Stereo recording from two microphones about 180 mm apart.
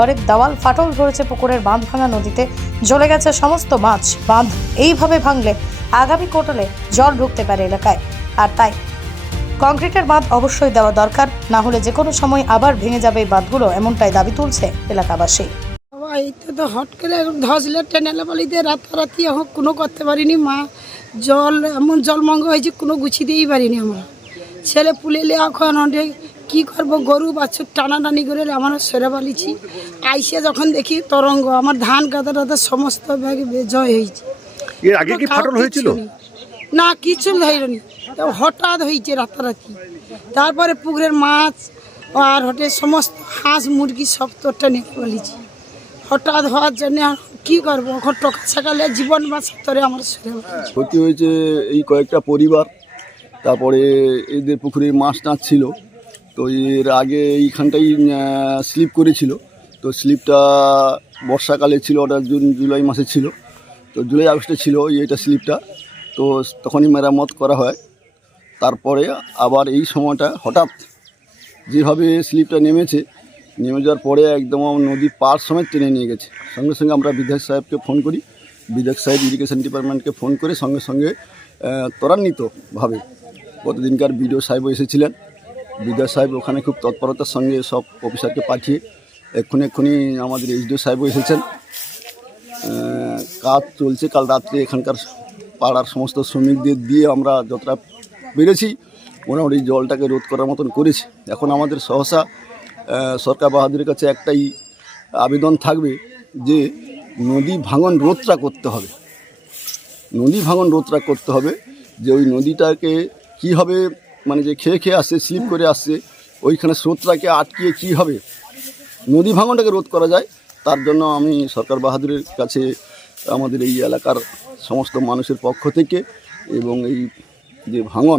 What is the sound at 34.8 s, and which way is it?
Speech, centre (ahead or behind).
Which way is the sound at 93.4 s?
5° right (ahead or behind).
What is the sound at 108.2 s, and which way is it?
A man's voice, 5° left (ahead or behind).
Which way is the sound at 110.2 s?
5° left (ahead or behind).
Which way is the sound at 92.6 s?
Centre (ahead or behind).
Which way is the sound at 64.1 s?
10° left (ahead or behind).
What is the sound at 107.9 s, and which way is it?
Speech, 10° right (ahead or behind).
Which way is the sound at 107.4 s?
Centre (ahead or behind).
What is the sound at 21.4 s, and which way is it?
Speech, 5° left (ahead or behind).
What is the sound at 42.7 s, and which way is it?
A woman's voice, 15° left (ahead or behind).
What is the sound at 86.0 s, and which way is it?
Speech, centre (ahead or behind).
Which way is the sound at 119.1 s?
5° left (ahead or behind).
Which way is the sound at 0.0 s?
Centre (ahead or behind).